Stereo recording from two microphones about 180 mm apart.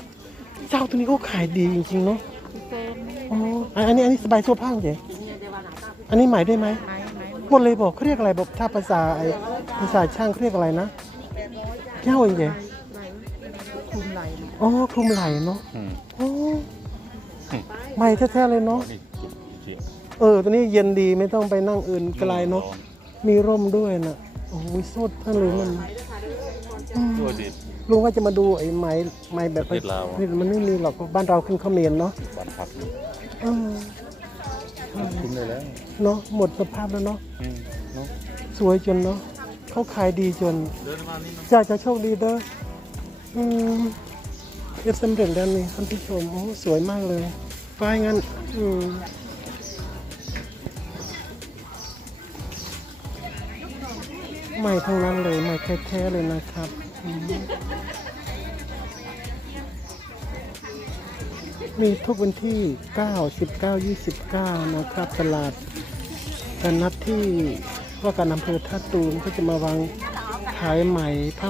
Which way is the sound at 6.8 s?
65° right (ahead or behind).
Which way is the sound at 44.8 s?
Centre (ahead or behind).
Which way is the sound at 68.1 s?
5° left (ahead or behind).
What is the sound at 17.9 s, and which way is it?
Speech, 10° right (ahead or behind).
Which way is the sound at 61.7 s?
20° left (ahead or behind).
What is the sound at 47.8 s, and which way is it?
Speech, centre (ahead or behind).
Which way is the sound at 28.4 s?
Centre (ahead or behind).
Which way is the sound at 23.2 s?
15° left (ahead or behind).